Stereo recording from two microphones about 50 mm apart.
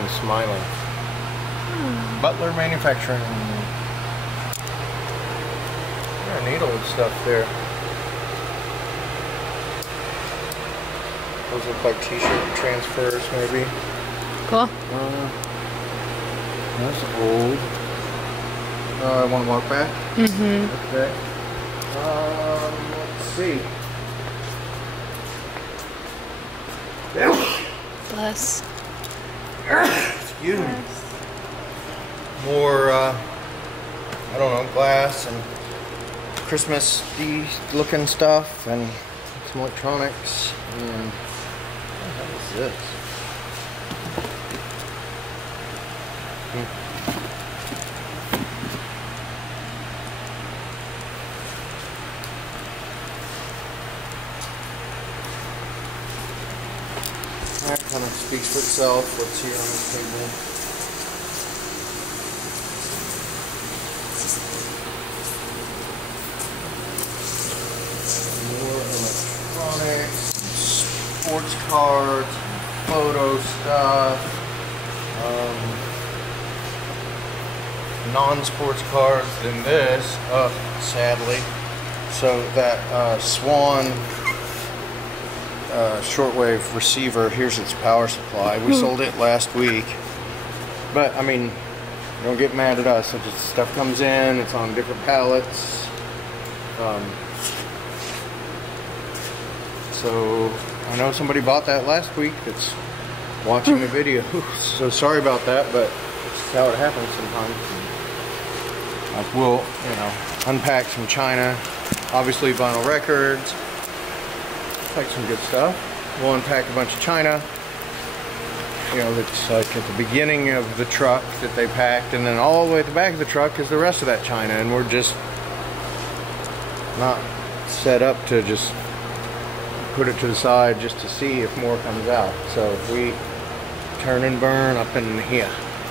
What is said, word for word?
I'm smiling. Hmm. Butler Manufacturing. Yeah, neat old stuff there. Those look like t-shirt transfers, maybe. Cool. Uh, that's old. Uh, want to walk back? Mm-hmm. Okay. Um, let's see. Bless. Excuse me. More, uh, I don't know, glass and Christmas-y looking stuff and some electronics and what the hell is this? Hmm. That kind of speaks for itself. What's here on this table? More electronics, sports cards, photo stuff, um, non-sports cards, and this, uh, sadly. So that uh, Swan Uh, shortwave receiver, here's its power supply. We sold it last week, but I mean, don't get mad at us. If stuff comes in, it's on different pallets. Um, so I know somebody bought that last week that's watching the video. So sorry about that, but it's how it happens sometimes. Like we'll, you know, unpack some china, obviously vinyl records. Like some good stuff. We'll unpack a bunch of china. You know, that's like at the beginning of the truck that they packed, and then all the way at the back of the truck is the rest of that china, and we're just not set up to just put it to the side just to see if more comes out. So we turn and burn up in here.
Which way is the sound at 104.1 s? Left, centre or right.
Left.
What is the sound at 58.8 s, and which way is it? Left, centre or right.
Speech, centre.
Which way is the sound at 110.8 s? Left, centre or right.
Right.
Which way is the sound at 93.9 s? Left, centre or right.
Left.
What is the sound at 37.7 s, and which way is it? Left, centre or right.
Speech, left.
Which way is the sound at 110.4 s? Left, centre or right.
Centre.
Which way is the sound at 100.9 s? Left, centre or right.
Left.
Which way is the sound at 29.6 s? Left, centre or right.
Centre.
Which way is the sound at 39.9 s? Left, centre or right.
Left.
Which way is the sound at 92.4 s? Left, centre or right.
Left.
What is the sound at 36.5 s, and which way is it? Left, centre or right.
Speech, centre.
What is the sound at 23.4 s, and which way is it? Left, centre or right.
Speech, centre.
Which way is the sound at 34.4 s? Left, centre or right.
Centre.